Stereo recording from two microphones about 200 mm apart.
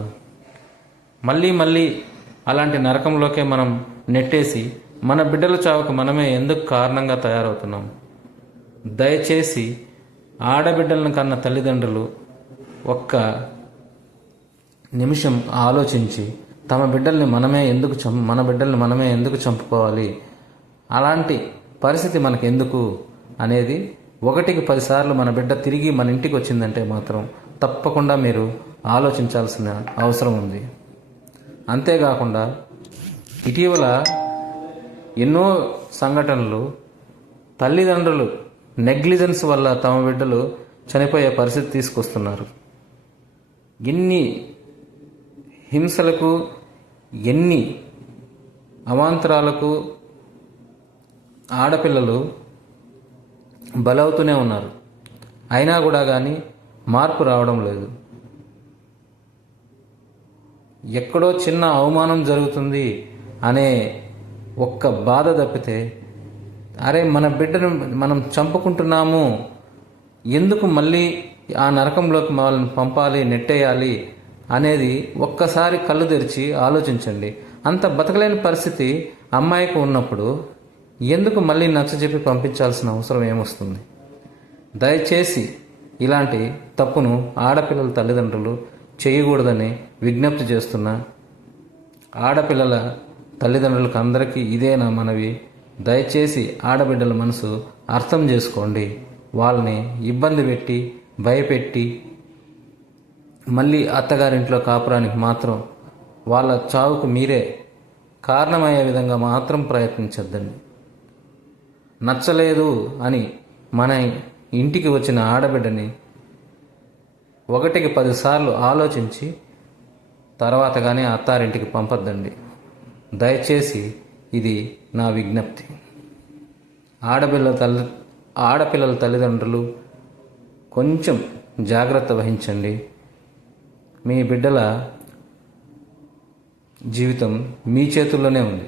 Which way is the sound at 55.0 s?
15° right (ahead or behind).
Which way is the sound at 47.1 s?
15° right (ahead or behind).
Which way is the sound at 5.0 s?
10° right (ahead or behind).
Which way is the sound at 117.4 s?
15° right (ahead or behind).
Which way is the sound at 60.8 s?
15° right (ahead or behind).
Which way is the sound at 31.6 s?
15° right (ahead or behind).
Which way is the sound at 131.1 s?
15° right (ahead or behind).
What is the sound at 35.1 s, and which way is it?
A man's voice, 10° right (ahead or behind).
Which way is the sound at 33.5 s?
15° right (ahead or behind).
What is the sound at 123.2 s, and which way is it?
A man's voice, 15° right (ahead or behind).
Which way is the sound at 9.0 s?
10° right (ahead or behind).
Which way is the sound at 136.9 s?
15° right (ahead or behind).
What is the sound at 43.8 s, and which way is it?
A man's voice, 10° right (ahead or behind).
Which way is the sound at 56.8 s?
15° right (ahead or behind).